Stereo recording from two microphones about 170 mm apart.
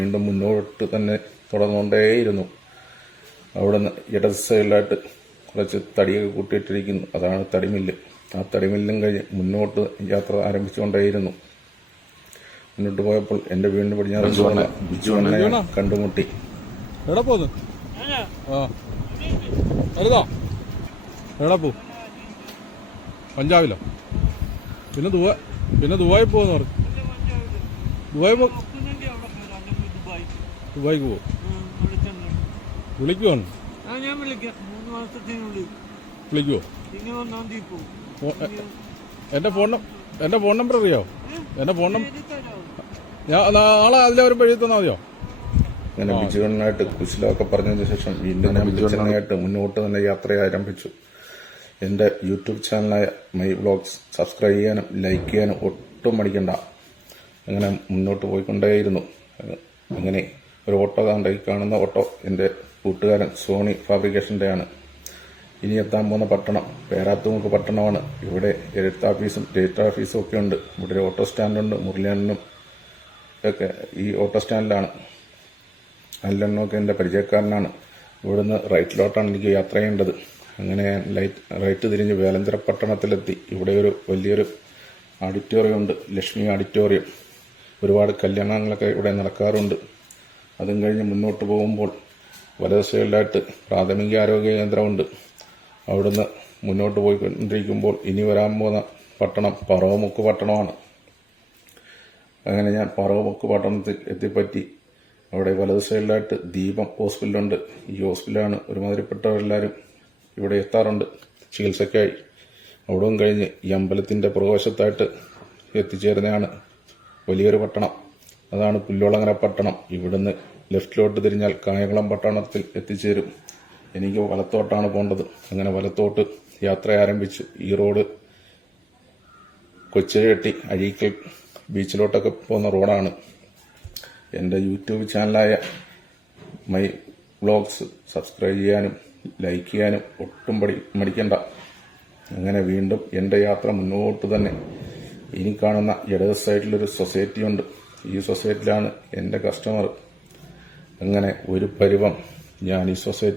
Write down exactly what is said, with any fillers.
വീണ്ടും മുന്നോട്ട് തന്നെ തുടർന്നുകൊണ്ടേയിരുന്നു. അവിടെ നിന്ന് ഇടത് സൈഡിലായിട്ട് കുറച്ച് തടിയൊക്കെ കൂട്ടിയിട്ടിരിക്കുന്നു. അതാണ് തടിമില്ല്. ആ തടിമില്ലും കഴിഞ്ഞ് മുന്നോട്ട് യാത്ര ആരംഭിച്ചുകൊണ്ടേയിരുന്നു. മുന്നോട്ട് പോയപ്പോൾ എൻ്റെ വീടിന് പടിഞ്ഞാറ് കണ്ടുമുട്ടി. എവിടെ പോന്നു? എവിടെ പോ? പഞ്ചാബിലോ? പിന്നെ ദുബായ് പിന്നെ ദുബായി പോവെന്ന് പറഞ്ഞു. ദുബായ് പോ ദുബായിക്ക് പോകും. വിളിക്കുവാണ്? വിളിക്കുവോ? എന്റെ ഫോൺ എന്റെ ഫോൺ നമ്പർ അറിയാവോ? എന്റെ ഫോൺ നമ്പർ ഞാൻ നാളെ അതിലെ വരുമ്പോൾ എഴുതി തന്നാൽ മതിയോ? അങ്ങനെ ബിജുവണ്ണായിട്ട് കുശലമൊക്കെ പറഞ്ഞതിന് ശേഷം വീണ്ടും ഞാൻ ബിജുവണ്ണായിട്ട് മുന്നോട്ട് തന്നെ യാത്ര ആരംഭിച്ചു. എൻ്റെ യൂട്യൂബ് ചാനലായ മൈ വ്ളോഗ്സ് സബ്സ്ക്രൈബ് ചെയ്യാനും ലൈക്ക് ചെയ്യാനും ഒട്ടും മടിക്കണ്ട. അങ്ങനെ മുന്നോട്ട് പോയിക്കൊണ്ടേയിരുന്നു. അങ്ങനെ ഒരു ഓട്ടോ കണ്ടായി കാണുന്ന ഓട്ടോ എൻ്റെ കൂട്ടുകാരൻ സോണി ഫാബ്രിക്കേഷൻ്റെയാണ്. ഇനി എത്താൻ പോകുന്ന പട്ടണം പേരാത്തൂമുക്ക് പട്ടണമാണ്. ഇവിടെ എഴുത്ത് ഓഫീസും രജിസ്റ്റർ ഓഫീസും ഒക്കെ ഉണ്ട്. ഇവിടെ ഒരു ഓട്ടോ സ്റ്റാൻഡുണ്ട്. മുരളിയണ്ണനും ഒക്കെ ഈ ഓട്ടോ സ്റ്റാൻഡിലാണ്. അല്ലെണ്ണമൊക്കെ എൻ്റെ പരിചയക്കാരനാണ്. ഇവിടുന്ന് റൈറ്റിലോട്ടാണ് എനിക്ക് യാത്ര ചെയ്യേണ്ടത്. അങ്ങനെ ഞാൻ ലൈറ്റ് റൈറ്റ് തിരിഞ്ഞ് വേലഞ്ചിറ പട്ടണത്തിലെത്തി. ഇവിടെ ഒരു വലിയൊരു ഓഡിറ്റോറിയം ഉണ്ട്, ലക്ഷ്മി ഓഡിറ്റോറിയം. ഒരുപാട് കല്യാണങ്ങളൊക്കെ ഇവിടെ നടക്കാറുണ്ട്. അതും കഴിഞ്ഞ് മുന്നോട്ട് പോകുമ്പോൾ വലത് സൈഡിലായിട്ട് പ്രാഥമിക ആരോഗ്യ കേന്ദ്രമുണ്ട്. അവിടുന്ന് മുന്നോട്ട് പോയിക്കൊണ്ടിരിക്കുമ്പോൾ ഇനി വരാൻ പോകുന്ന പട്ടണം പറവമുക്ക് പട്ടണമാണ്. അങ്ങനെ ഞാൻ പറവമുക്ക് പട്ടണത്തിൽ എത്തിപ്പറ്റി. അവിടെ വലത് സൈഡിലായിട്ട് ദീപം ഹോസ്പിറ്റലുണ്ട്. ഈ ഹോസ്പിറ്റലാണ് ഒരുമാതിരിപ്പെട്ടവരെല്ലാവരും ഇവിടെ എത്താറുണ്ട് ചികിത്സയ്ക്കായി. അവിടവും കഴിഞ്ഞ് ഈ അമ്പലത്തിൻ്റെ പുറകുവശത്തായിട്ട് എത്തിച്ചേരുന്നതാണ് വലിയൊരു പട്ടണം. അതാണ് പുല്ലോളങ്ങര പട്ടണം. ഇവിടുന്ന് ലെഫ്റ്റിലോട്ട് തിരിഞ്ഞാൽ കായംകുളം പട്ടണത്തിൽ എത്തിച്ചേരും. എനിക്ക് വലത്തോട്ടാണ് പോകേണ്ടത്. അങ്ങനെ വലത്തോട്ട് യാത്ര ആരംഭിച്ചു. ഈ റോഡ് കൊച്ചിരട്ടി അഴീക്കൽ ബീച്ചിലോട്ടൊക്കെ പോകുന്ന റോഡാണ്. എൻ്റെ യൂട്യൂബ് ചാനലായ മൈ വ്ളോഗ്സ് സബ്സ്ക്രൈബ് ചെയ്യാനും ലൈക്ക് ചെയ്യാനും ഒട്ടും പടി മടിക്കണ്ട. അങ്ങനെ വീണ്ടും എൻ്റെ യാത്ര മുന്നോട്ട് തന്നെ. ഇനി കാണുന്ന ഇടത് സൈഡിലൊരു സൊസൈറ്റി ഉണ്ട്. ഈ സൊസൈറ്റിയിലാണ് എൻ്റെ കസ്റ്റമർ. അങ്ങനെ ഒരു പരുവം ഞാൻ ഈ സൊസൈറ്റി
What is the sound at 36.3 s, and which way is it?
A man's voice, 55° left (ahead or behind).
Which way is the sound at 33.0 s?
50° left (ahead or behind).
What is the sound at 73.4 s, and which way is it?
A man's voice, 10° left (ahead or behind).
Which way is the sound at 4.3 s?
15° left (ahead or behind).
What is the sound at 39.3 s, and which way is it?
Speech, 55° left (ahead or behind).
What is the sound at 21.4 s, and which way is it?
Speech, 45° left (ahead or behind).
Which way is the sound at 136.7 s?
15° left (ahead or behind).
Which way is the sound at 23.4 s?
50° left (ahead or behind).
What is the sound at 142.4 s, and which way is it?
Speech, 10° left (ahead or behind).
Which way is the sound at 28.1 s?
55° left (ahead or behind).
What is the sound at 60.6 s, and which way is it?
Speech, 5° left (ahead or behind).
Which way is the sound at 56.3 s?
10° right (ahead or behind).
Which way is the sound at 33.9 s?
20° left (ahead or behind).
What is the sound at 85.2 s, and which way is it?
A man's voice, 10° left (ahead or behind).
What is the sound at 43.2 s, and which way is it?
A man's voice, 55° left (ahead or behind).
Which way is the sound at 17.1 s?
30° left (ahead or behind).